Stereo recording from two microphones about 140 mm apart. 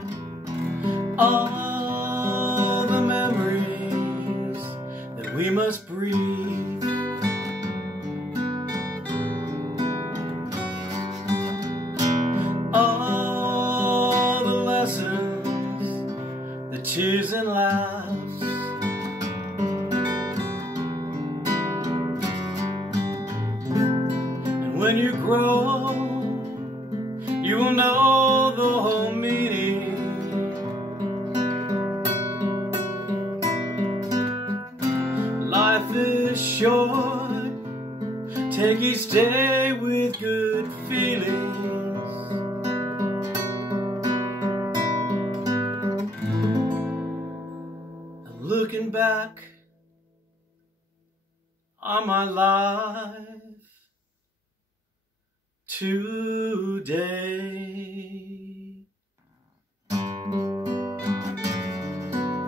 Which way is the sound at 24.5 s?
15° right (ahead or behind).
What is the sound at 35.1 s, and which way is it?
Music, 15° right (ahead or behind).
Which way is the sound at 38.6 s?
15° right (ahead or behind).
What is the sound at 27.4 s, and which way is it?
Music, 15° right (ahead or behind).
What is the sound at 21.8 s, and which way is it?
Music, 25° right (ahead or behind).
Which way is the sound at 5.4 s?
10° right (ahead or behind).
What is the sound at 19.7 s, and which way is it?
Music, 25° right (ahead or behind).